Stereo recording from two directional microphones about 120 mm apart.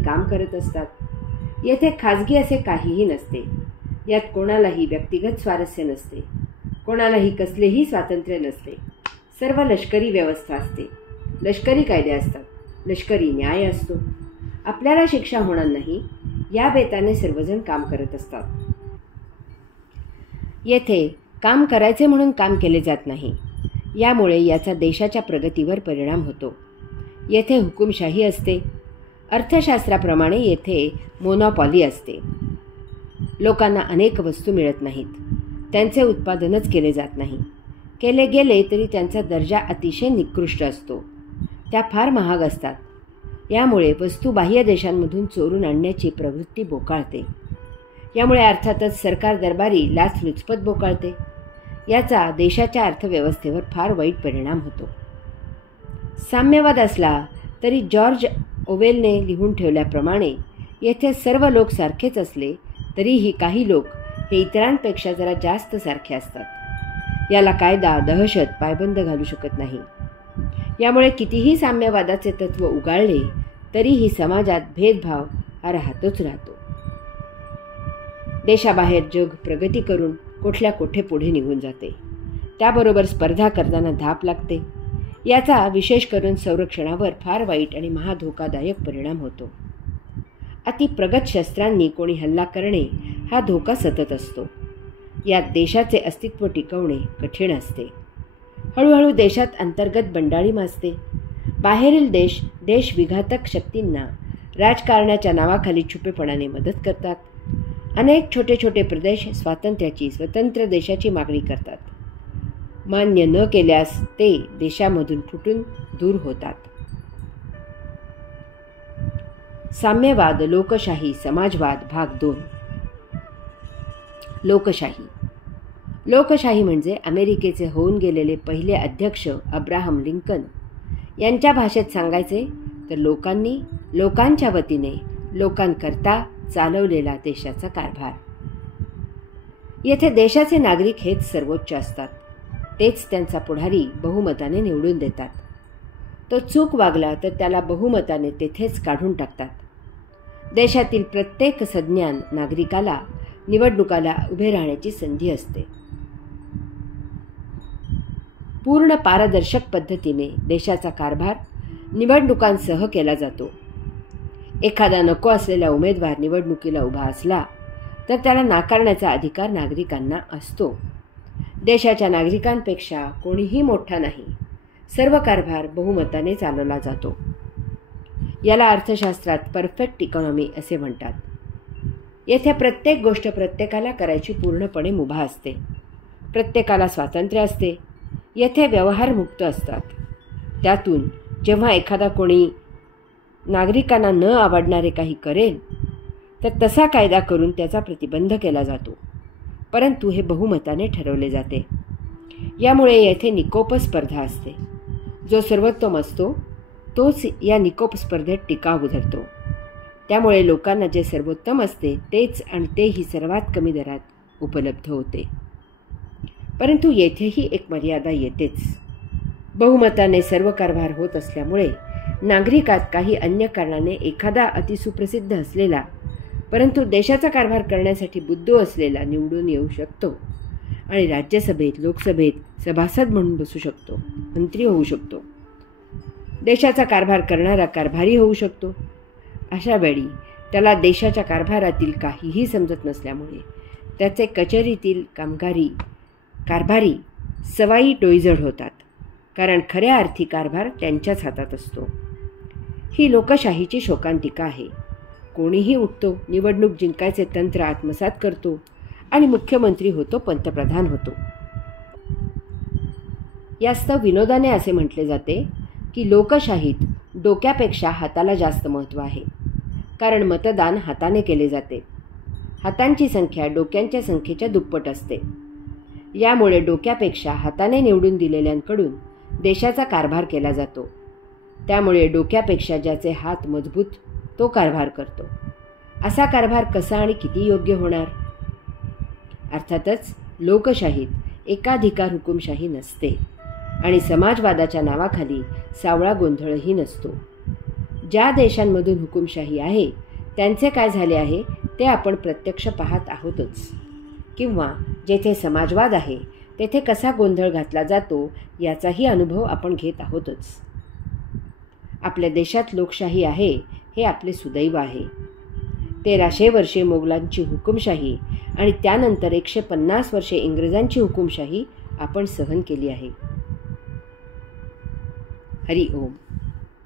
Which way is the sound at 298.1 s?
50° left (ahead or behind).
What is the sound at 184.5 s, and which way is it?
A woman's voice, 60° left (ahead or behind).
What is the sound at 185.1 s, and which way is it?
A woman's voice, 50° left (ahead or behind).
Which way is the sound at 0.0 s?
90° left.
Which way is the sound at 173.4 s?
90° left.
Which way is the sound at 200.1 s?
55° left (ahead or behind).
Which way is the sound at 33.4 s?
50° left (ahead or behind).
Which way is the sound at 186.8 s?
40° left (ahead or behind).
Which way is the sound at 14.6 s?
90° left.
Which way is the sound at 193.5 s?
45° left (ahead or behind).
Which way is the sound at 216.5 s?
60° left (ahead or behind).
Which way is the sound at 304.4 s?
55° left (ahead or behind).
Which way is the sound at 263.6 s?
45° left (ahead or behind).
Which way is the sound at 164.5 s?
55° left (ahead or behind).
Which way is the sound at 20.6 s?
50° left (ahead or behind).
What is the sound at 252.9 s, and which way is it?
Speech, 70° left (ahead or behind).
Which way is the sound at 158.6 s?
50° left (ahead or behind).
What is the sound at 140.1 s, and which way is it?
A woman's voice, 55° left (ahead or behind).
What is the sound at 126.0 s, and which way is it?
Speech, 50° left (ahead or behind).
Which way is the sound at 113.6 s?
90° left.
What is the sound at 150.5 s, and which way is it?
A woman's voice, 50° left (ahead or behind).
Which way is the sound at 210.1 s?
60° left (ahead or behind).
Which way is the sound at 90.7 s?
60° left (ahead or behind).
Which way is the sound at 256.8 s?
65° left (ahead or behind).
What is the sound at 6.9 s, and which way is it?
A woman's voice, 90° left.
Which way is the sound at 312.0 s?
60° left (ahead or behind).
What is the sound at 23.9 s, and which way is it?
Speech, 45° left (ahead or behind).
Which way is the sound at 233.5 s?
60° left (ahead or behind).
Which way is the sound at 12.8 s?
90° left.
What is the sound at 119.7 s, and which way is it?
Speech, 55° left (ahead or behind).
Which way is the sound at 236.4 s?
70° left (ahead or behind).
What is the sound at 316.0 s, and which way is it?
Speech, 55° left (ahead or behind).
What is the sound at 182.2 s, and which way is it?
A woman's voice, 60° left (ahead or behind).